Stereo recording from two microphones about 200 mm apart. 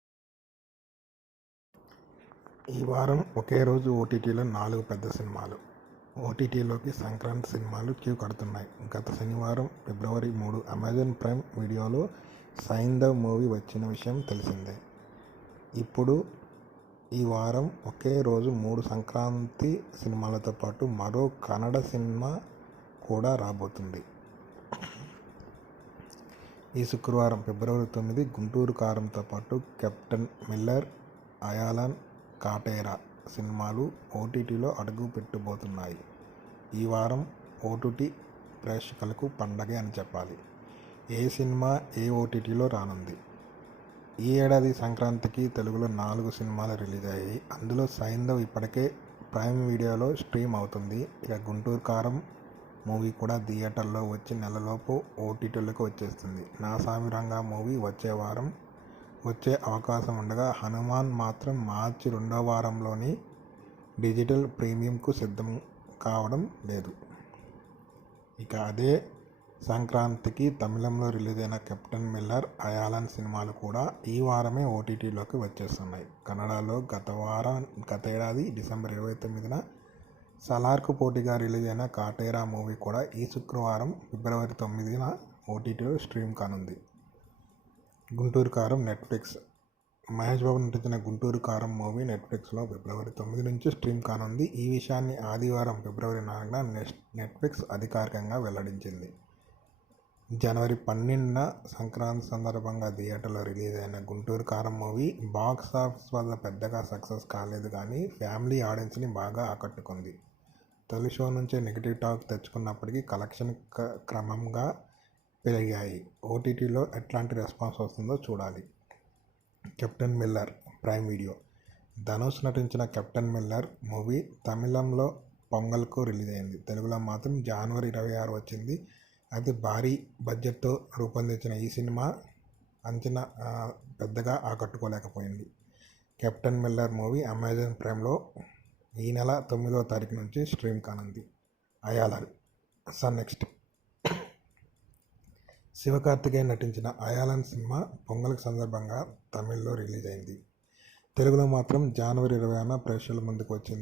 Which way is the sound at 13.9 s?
35° right (ahead or behind).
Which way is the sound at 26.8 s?
35° right (ahead or behind).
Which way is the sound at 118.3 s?
20° right (ahead or behind).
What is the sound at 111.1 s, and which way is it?
Speech, 35° right (ahead or behind).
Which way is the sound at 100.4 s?
35° right (ahead or behind).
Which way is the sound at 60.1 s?
20° right (ahead or behind).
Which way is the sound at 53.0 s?
35° right (ahead or behind).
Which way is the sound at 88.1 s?
30° right (ahead or behind).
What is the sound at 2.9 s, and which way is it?
Speech, 15° right (ahead or behind).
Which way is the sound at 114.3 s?
20° right (ahead or behind).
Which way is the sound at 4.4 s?
15° right (ahead or behind).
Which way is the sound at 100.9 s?
25° right (ahead or behind).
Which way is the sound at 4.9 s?
35° right (ahead or behind).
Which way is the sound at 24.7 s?
25° right (ahead or behind).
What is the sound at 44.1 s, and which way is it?
Speech, 35° right (ahead or behind).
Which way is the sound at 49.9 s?
35° right (ahead or behind).